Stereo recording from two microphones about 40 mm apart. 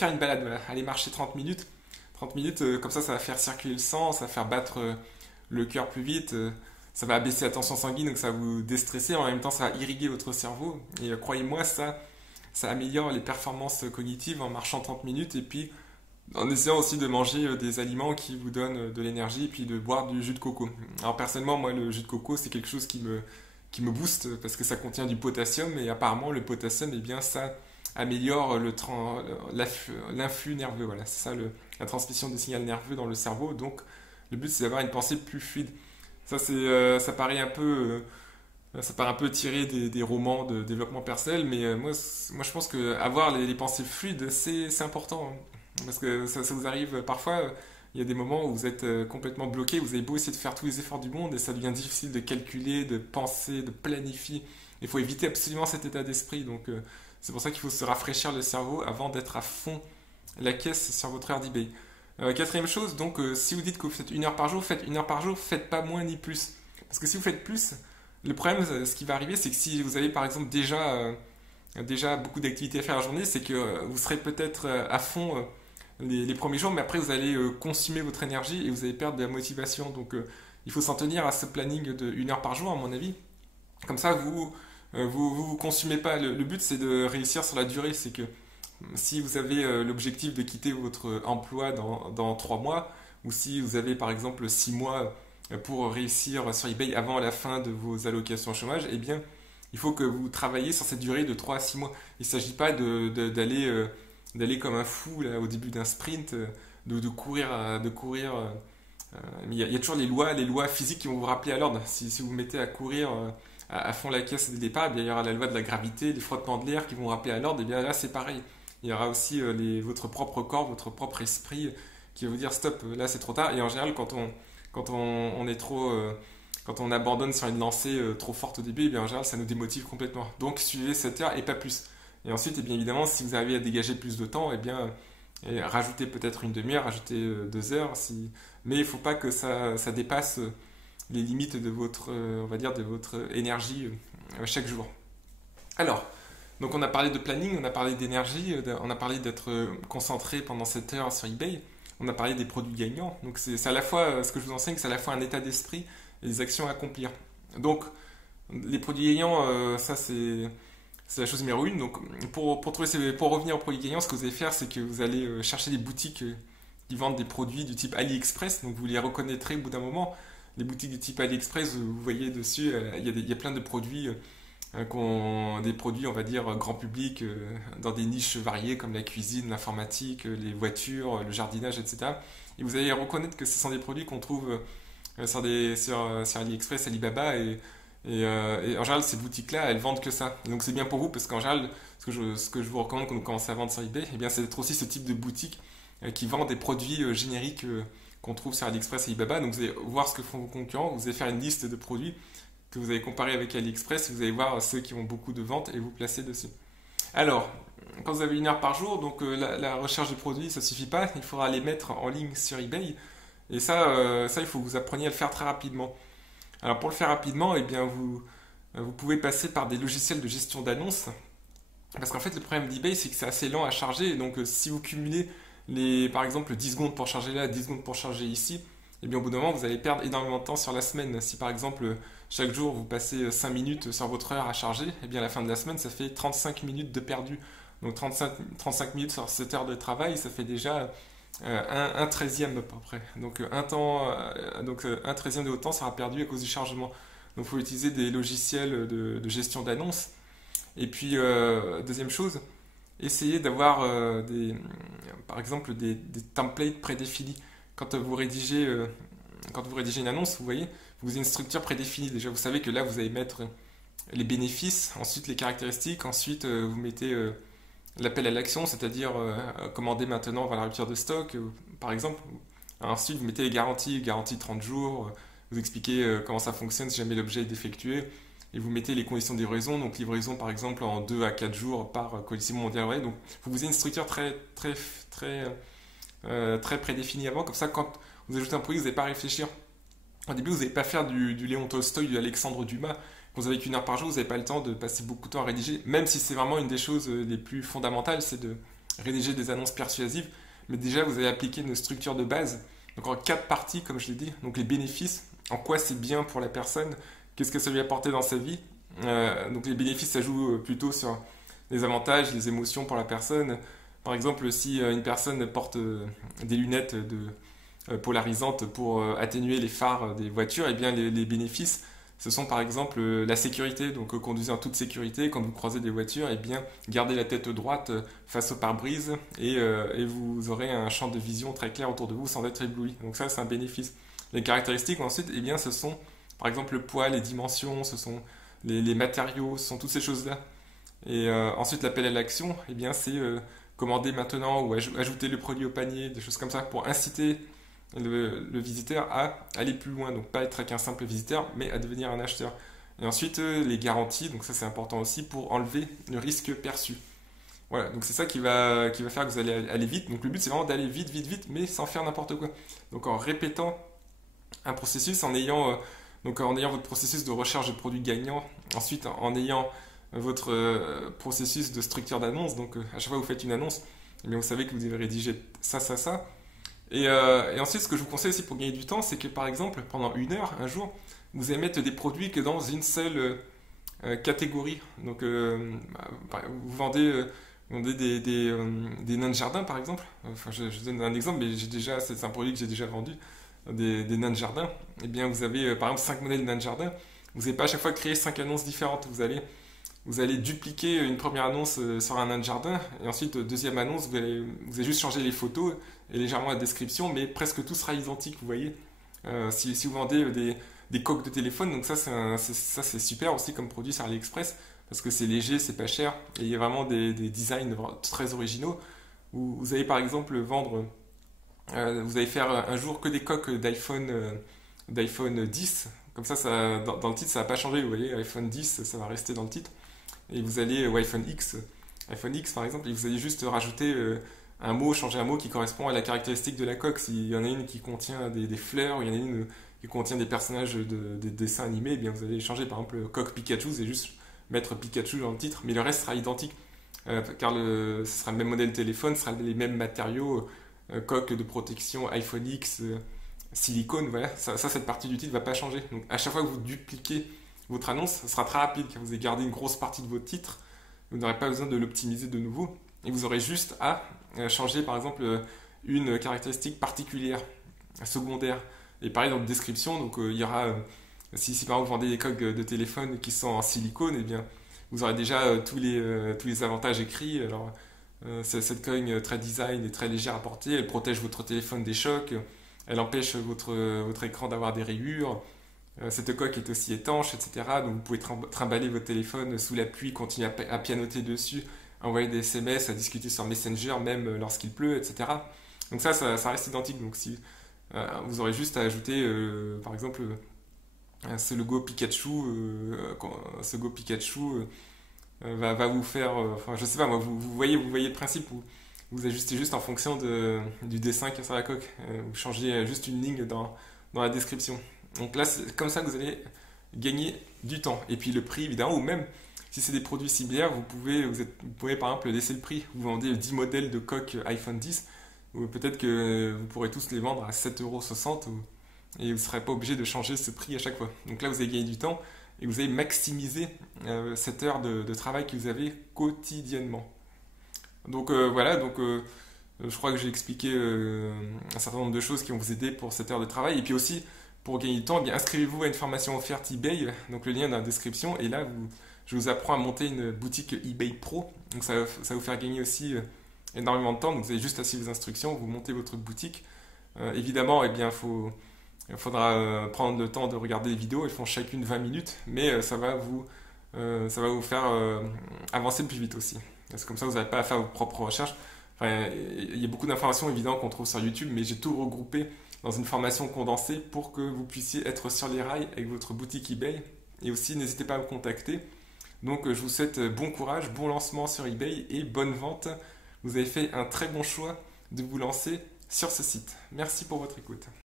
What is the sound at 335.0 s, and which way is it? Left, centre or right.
Speech, right.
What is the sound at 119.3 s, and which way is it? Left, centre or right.
Speech, right.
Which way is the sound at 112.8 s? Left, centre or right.
Centre.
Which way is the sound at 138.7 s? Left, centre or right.
Right.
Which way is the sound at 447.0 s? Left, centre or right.
Centre.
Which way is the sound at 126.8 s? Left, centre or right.
Right.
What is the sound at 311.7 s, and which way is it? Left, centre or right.
Speech, right.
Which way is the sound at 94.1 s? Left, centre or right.
Right.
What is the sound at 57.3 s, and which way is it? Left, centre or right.
Speech, centre.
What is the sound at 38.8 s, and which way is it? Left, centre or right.
Speech, centre.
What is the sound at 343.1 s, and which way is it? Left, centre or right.
Speech, right.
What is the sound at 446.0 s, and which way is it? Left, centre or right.
Speech, centre.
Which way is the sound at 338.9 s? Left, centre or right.
Centre.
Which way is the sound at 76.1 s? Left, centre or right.
Right.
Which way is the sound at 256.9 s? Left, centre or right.
Centre.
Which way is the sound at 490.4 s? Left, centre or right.
Centre.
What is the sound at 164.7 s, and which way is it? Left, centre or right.
Speech, centre.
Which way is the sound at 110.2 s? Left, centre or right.
Centre.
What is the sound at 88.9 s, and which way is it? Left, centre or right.
Speech, right.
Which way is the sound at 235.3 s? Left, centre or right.
Centre.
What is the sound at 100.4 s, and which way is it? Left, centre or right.
Speech, centre.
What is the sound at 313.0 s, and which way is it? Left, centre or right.
Speech, right.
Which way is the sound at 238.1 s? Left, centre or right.
Right.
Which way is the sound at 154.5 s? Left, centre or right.
Centre.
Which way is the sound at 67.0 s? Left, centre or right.
Right.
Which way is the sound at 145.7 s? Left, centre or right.
Right.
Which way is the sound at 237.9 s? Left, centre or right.
Right.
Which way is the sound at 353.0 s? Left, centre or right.
Centre.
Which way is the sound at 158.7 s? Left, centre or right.
Right.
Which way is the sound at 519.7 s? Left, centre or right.
Right.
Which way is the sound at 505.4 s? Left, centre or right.
Centre.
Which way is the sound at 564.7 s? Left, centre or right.
Centre.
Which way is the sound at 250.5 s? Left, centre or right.
Right.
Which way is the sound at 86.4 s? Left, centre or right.
Right.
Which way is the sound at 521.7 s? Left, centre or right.
Centre.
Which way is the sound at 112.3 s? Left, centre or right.
Right.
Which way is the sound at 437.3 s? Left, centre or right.
Right.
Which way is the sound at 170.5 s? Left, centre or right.
Right.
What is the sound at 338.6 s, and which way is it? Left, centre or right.
Speech, right.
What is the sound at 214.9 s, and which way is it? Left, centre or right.
Speech, centre.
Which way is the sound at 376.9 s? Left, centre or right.
Centre.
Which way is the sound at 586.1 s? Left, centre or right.
Right.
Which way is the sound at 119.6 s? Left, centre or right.
Right.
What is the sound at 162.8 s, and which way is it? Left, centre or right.
Speech, right.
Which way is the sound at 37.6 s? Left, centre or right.
Right.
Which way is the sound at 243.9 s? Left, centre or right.
Centre.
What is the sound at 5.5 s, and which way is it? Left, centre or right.
Speech, right.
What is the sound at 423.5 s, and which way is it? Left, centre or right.
Speech, centre.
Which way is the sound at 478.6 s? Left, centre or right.
Centre.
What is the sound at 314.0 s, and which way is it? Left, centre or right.
Speech, centre.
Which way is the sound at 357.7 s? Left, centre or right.
Right.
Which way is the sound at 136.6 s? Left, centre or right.
Centre.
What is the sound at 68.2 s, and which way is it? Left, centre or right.
Speech, centre.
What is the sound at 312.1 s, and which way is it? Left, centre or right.
Speech, centre.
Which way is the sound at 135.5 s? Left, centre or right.
Right.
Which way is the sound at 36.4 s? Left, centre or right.
Right.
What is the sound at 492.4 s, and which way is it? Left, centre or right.
Speech, centre.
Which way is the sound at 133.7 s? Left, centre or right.
Centre.